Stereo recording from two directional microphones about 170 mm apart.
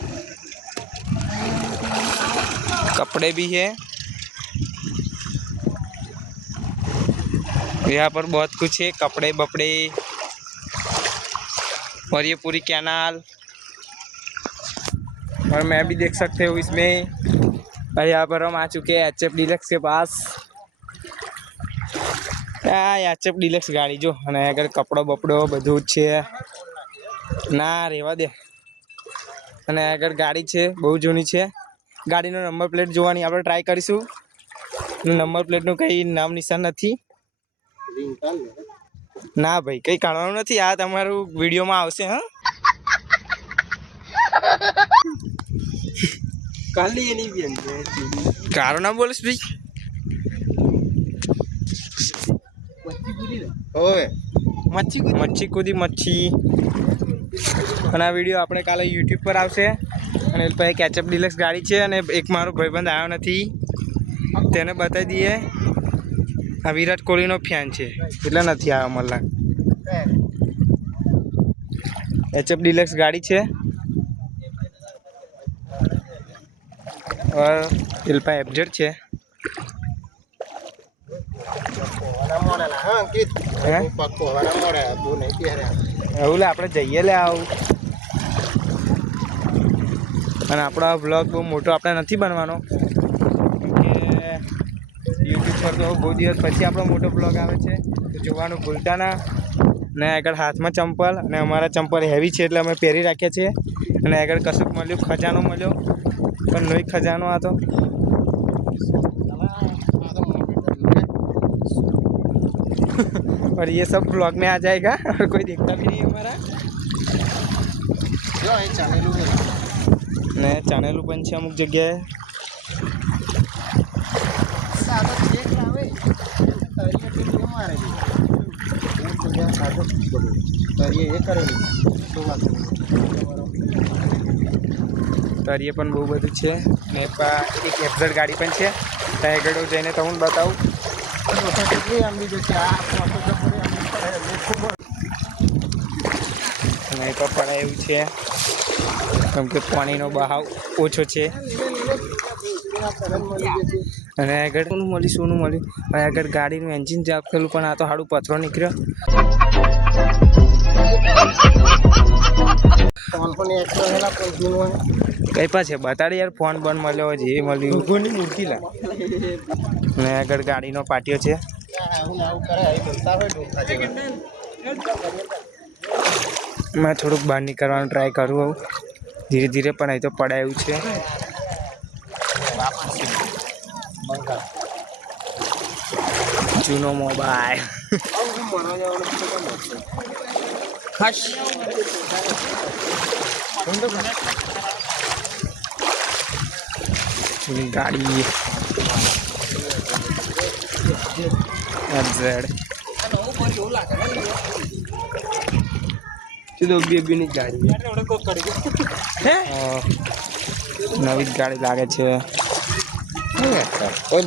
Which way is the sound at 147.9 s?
35° left (ahead or behind).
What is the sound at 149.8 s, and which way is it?
Speech, 20° right (ahead or behind).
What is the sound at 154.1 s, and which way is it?
Speech, 10° right (ahead or behind).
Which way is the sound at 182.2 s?
15° left (ahead or behind).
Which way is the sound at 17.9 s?
10° right (ahead or behind).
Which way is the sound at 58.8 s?
25° left (ahead or behind).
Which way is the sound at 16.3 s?
5° right (ahead or behind).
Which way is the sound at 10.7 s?
15° right (ahead or behind).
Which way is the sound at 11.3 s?
15° right (ahead or behind).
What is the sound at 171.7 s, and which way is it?
Speech, 50° left (ahead or behind).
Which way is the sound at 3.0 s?
5° right (ahead or behind).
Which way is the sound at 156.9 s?
25° right (ahead or behind).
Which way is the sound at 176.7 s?
5° right (ahead or behind).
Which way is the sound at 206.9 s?
65° right (ahead or behind).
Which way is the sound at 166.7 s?
20° right (ahead or behind).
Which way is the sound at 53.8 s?
75° left (ahead or behind).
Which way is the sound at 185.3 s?
30° right (ahead or behind).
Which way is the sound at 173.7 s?
75° left (ahead or behind).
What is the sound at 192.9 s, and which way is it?
Boat, 5° right (ahead or behind).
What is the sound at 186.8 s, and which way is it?
Speech, 15° right (ahead or behind).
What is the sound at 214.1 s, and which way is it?
Speech, 40° left (ahead or behind).